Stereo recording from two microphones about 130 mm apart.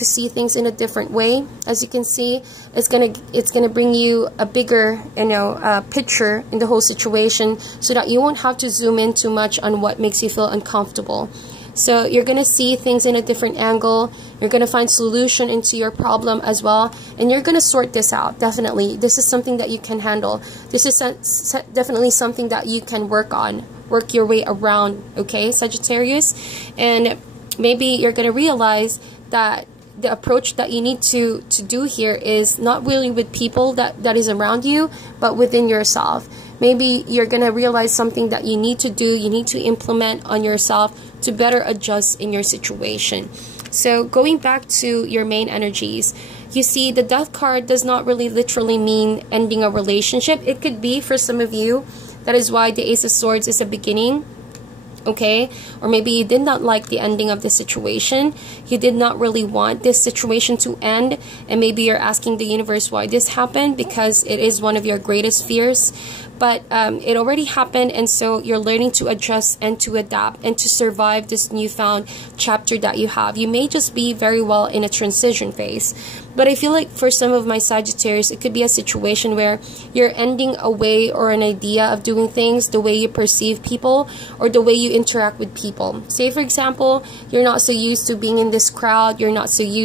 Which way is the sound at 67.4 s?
40° right (ahead or behind).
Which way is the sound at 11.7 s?
45° right (ahead or behind).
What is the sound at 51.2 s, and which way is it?
Speech, 25° right (ahead or behind).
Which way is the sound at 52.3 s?
35° right (ahead or behind).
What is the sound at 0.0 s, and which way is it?
A woman's voice, 30° right (ahead or behind).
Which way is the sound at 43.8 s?
85° right.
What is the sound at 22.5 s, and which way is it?
A woman's voice, 25° right (ahead or behind).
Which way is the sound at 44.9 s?
70° right (ahead or behind).